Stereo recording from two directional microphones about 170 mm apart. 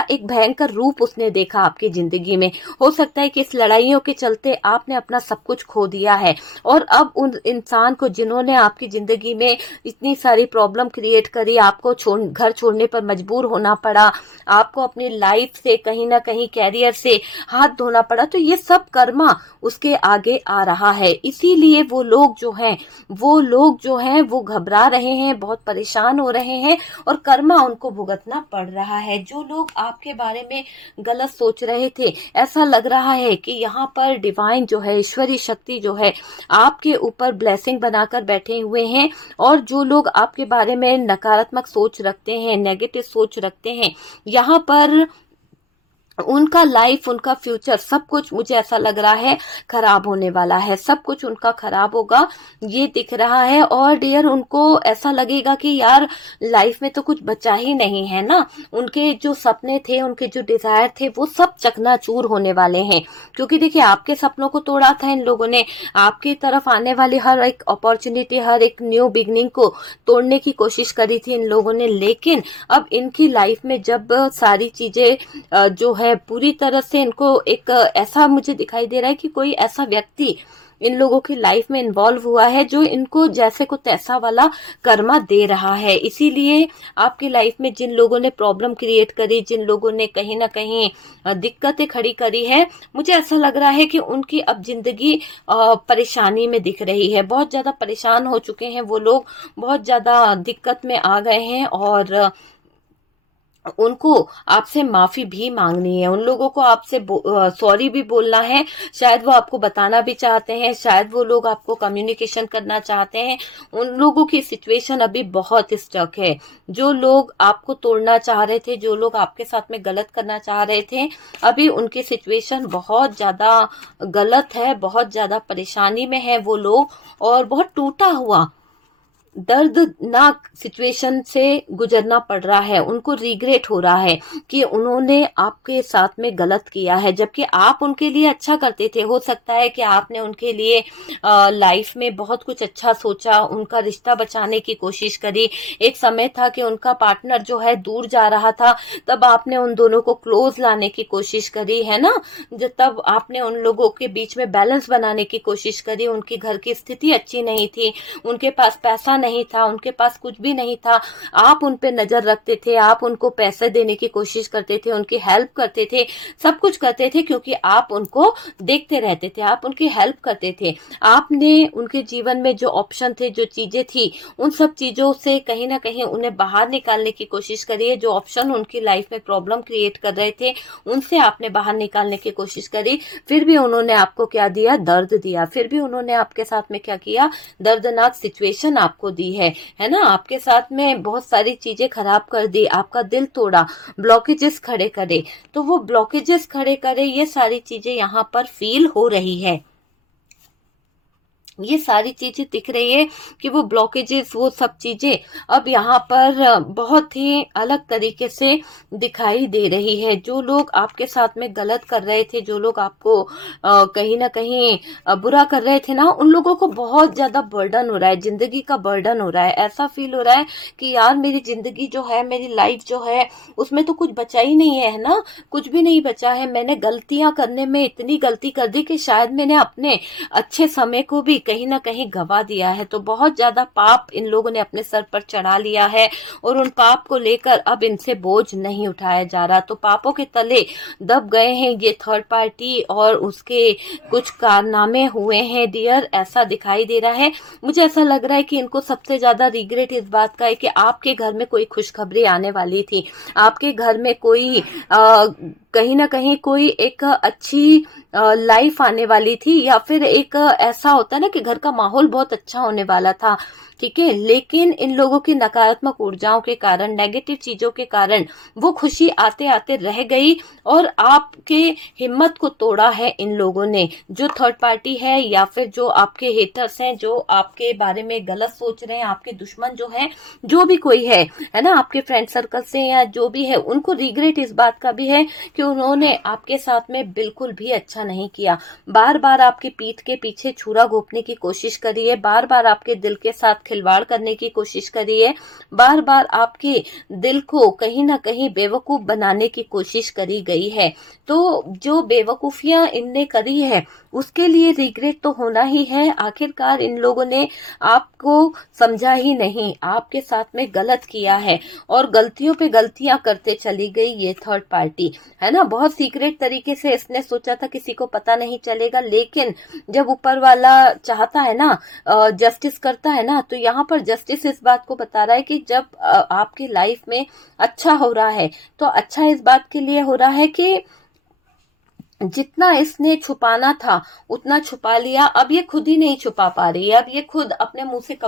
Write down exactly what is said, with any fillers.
एक भयंकर रूप उसने देखा आपकी जिंदगी में। हो सकता है कि इस लड़ाइयों के चलते आपने अपना सब कुछ खो दिया है और अब उन इंसान को जिन्होंने आपकी जिंदगी में इतनी सारी प्रॉब्लम क्रिएट करी, आपको छोड़ घर छोड़ने पर मजबूर होना पड़ा, आपको अपनी लाइफ से कहीं ना कहीं कैरियर से हाथ धोना पड़ा, तो ये सब कर्मा उसके आगे आ रहा है। इसीलिए वो लोग जो हैं वो लोग जो हैं वो घबरा रहे हैं, बहुत परेशान हो रहे हैं और कर्मा उनको भुगतना पड़ रहा है। जो लोग आपके बारे में गलत सोच रहे थे, ऐसा लग रहा है कि यहाँ पर डिवाइन जो है, ईश्वरीय शक्ति जो है आपके ऊपर ब्लेसिंग बनाकर बैठे हुए हैं। और जो लोग आपके बारे में नकारात्मक सोच रखते हैं, नेगेटिव सोच रखते हैं, यहाँ पर उनका लाइफ, उनका फ्यूचर सब कुछ मुझे ऐसा लग रहा है खराब होने वाला है। सब कुछ उनका खराब होगा ये दिख रहा है। और डियर, उनको ऐसा लगेगा कि यार लाइफ में तो कुछ बचा ही नहीं है ना। उनके जो सपने थे, उनके जो डिजायर थे, वो सब चकनाचूर होने वाले हैं। क्योंकि देखिए, आपके सपनों को तोड़ा था इन लोगों ने, आपकी तरफ आने वाली हर एक अपॉर्चुनिटी, हर एक न्यू बिगनिंग को तोड़ने की कोशिश करी थी इन लोगों ने। लेकिन अब इनकी लाइफ में जब सारी चीजें जो है पूरी तरह से, इनको एक ऐसा मुझे दिखाई दे रहा है कि कोई ऐसा व्यक्ति इन लोगों की लाइफ में इन्वॉल्व हुआ है जो इनको जैसे को तैसा वाला कर्मा दे रहा है। इसीलिए आपकी लाइफ में जिन लोगों ने प्रॉब्लम क्रिएट करी, जिन लोगों ने कहीं ना कहीं दिक्कतें खड़ी करी है, मुझे ऐसा लग रहा है कि उनकी अब जिंदगी परेशानी में दिख रही है। बहुत ज्यादा परेशान हो चुके हैं वो लोग, बहुत ज्यादा दिक्कत में आ गए हैं और उनको आपसे माफी भी मांगनी है। उन लोगों को आपसे सॉरी भी बोलना है। शायद वो आपको बताना भी चाहते हैं, शायद वो लोग आपको कम्युनिकेशन करना चाहते हैं। उन लोगों की सिचुएशन अभी बहुत स्टक है। जो लोग आपको तोड़ना चाह रहे थे, जो लोग आपके साथ में गलत करना चाह रहे थे, अभी उनकी सिचुएशन बहुत ज्यादा गलत है, बहुत ज्यादा परेशानी में है वो लोग और बहुत टूटा हुआ दर्दनाक सिचुएशन से गुजरना पड़ रहा है। उनको रिग्रेट हो रहा है कि उन्होंने आपके साथ में गलत किया है, जबकि आप उनके लिए अच्छा करते थे। हो सकता है कि आपने उनके लिए लाइफ में बहुत कुछ अच्छा सोचा, उनका रिश्ता बचाने की कोशिश करी। एक समय था कि उनका पार्टनर जो है दूर जा रहा था, तब आपने उन दोनों को क्लोज लाने की कोशिश करी, है ना। तब आपने उन लोगों के बीच में बैलेंस बनाने की कोशिश करी। उनकी घर की स्थिति अच्छी नहीं थी, उनके पास पैसा नहीं था, उनके पास कुछ भी नहीं था। आप उन पे नजर रखते थे, आप उनको पैसे देने की कोशिश करते थे, उनकी हेल्प करते थे, सब कुछ करते थे क्योंकि आप उनको देखते रहते थे, आप उनकी हेल्प करते थे। आपने उनके जीवन में जो ऑप्शन थे, जो चीजें थी, उन सब चीजों से कहीं ना कहीं उन्हें बाहर निकालने की कोशिश कोशिश करिए। जो ऑप्शन उनकी लाइफ में प्रॉब्लम क्रिएट कर रहे थे उनसे आपने बाहर निकालने की कोशिश करी, फिर भी उन्होंने आपको क्या दिया, दर्द दिया। फिर भी उन्होंने आपके साथ में क्या किया, दर्दनाक सिचुएशन आपको दी है, है ना। आपके साथ में बहुत सारी चीजें खराब कर दी, आपका दिल तोड़ा, ब्लॉकेजेस खड़े करे। तो वो ब्लॉकेजेस खड़े करे, ये सारी चीजें यहाँ पर फील हो रही है। ये सारी चीजें दिख रही है कि वो ब्लॉकेजेस, वो सब चीजें अब यहाँ पर बहुत ही अलग तरीके से दिखाई दे रही है। जो लोग आपके साथ में गलत कर रहे थे, जो लोग आपको आ, कहीं ना कहीं बुरा कर रहे थे ना, उन लोगों को बहुत ज्यादा बर्डन हो रहा है, जिंदगी का बर्डन हो रहा है। ऐसा फील हो रहा है कि यार मेरी जिंदगी जो है, मेरी लाइफ जो है, उसमें तो कुछ बचा ही नहीं है, है ना, कुछ भी नहीं बचा है। मैंने गलतियां करने में इतनी गलती कर दी कि शायद मैंने अपने अच्छे समय को भी कहीं ना कहीं गवा दिया है। तो बहुत ज्यादा पाप इन लोगों ने अपने सर पर चढ़ा लिया है और उन पाप को लेकर अब इनसे बोझ नहीं उठाया जा रहा। तो पापों के तले दब गए हैं ये थर्ड पार्टी और उसके कुछ कारनामे हुए हैं डियर, ऐसा दिखाई दे रहा है। मुझे ऐसा लग रहा है कि इनको सबसे ज्यादा रिग्रेट इस बात का है कि आपके घर में कोई खुशखबरी आने वाली थी, आपके घर में कोई आ, कहीं ना कहीं कोई एक अच्छी लाइफ आने वाली थी, या फिर एक ऐसा होता है ना कि घर का माहौल बहुत अच्छा होने वाला था, ठीक है। लेकिन इन लोगों की नकारात्मक ऊर्जाओं के कारण, नेगेटिव चीजों के कारण वो खुशी आते आते रह गई और आपके हिम्मत को तोड़ा है इन लोगों ने। जो थर्ड पार्टी है या फिर जो आपके हेटर्स हैं, जो आपके बारे में गलत सोच रहे हैं, आपके दुश्मन जो हैं, जो भी कोई है, है ना, आपके फ्रेंड सर्कल से या जो भी है, उनको रिग्रेट इस बात का भी है कि उन्होंने आपके साथ में बिल्कुल भी अच्छा नहीं किया। बार बार आपकी पीठ के पीछे छुरा घोंपने की कोशिश करी है, बार बार आपके दिल के साथ खिलवाड़ करने की कोशिश करी है, बार बार आपके दिल को कहीं ना कहीं बेवकूफ बनाने की कोशिश करी गई है। तो जो बेवकूफियां इनने करी है उसके लिए रिग्रेट तो होना ही है। आखिरकार इन लोगों ने आपको समझा ही नहीं, आपके साथ में गलत किया है और गलतियों पे गलतियां करते चली गई ये थर्ड पार्टी, है ना। बहुत सीक्रेट तरीके से इसने सोचा था किसी को पता नहीं चलेगा, लेकिन जब ऊपर वाला चाहता है ना, जस्टिस करता है ना, तो यहाँ पर जस्टिस इस बात को बता रहा है कि जब आपकी लाइफ में अच्छा हो रहा है तो अच्छा इस बात के लिए हो रहा है कि जितना इसने छुपाना था उतना छुपा लिया। अब ये खुद ही नहीं छुपा पा रही है, अब ये खुद अपने मुंह से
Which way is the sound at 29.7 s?
35° left (ahead or behind).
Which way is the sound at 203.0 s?
35° left (ahead or behind).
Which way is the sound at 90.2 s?
30° left (ahead or behind).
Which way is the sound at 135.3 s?
25° left (ahead or behind).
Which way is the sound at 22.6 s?
25° left (ahead or behind).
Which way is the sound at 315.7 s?
20° left (ahead or behind).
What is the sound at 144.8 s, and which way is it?
Speech, 45° left (ahead or behind).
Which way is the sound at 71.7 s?
35° left (ahead or behind).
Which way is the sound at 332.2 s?
20° left (ahead or behind).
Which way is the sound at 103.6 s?
35° left (ahead or behind).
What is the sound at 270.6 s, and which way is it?
A woman's voice, 30° left (ahead or behind).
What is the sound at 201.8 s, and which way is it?
A woman's voice, 30° left (ahead or behind).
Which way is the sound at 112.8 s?
35° left (ahead or behind).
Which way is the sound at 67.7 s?
20° left (ahead or behind).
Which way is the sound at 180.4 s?
25° left (ahead or behind).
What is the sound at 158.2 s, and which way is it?
A woman's voice, 35° left (ahead or behind).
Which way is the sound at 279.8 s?
30° left (ahead or behind).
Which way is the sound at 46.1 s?
25° left (ahead or behind).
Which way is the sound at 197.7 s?
35° left (ahead or behind).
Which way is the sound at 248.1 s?
30° left (ahead or behind).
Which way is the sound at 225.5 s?
30° left (ahead or behind).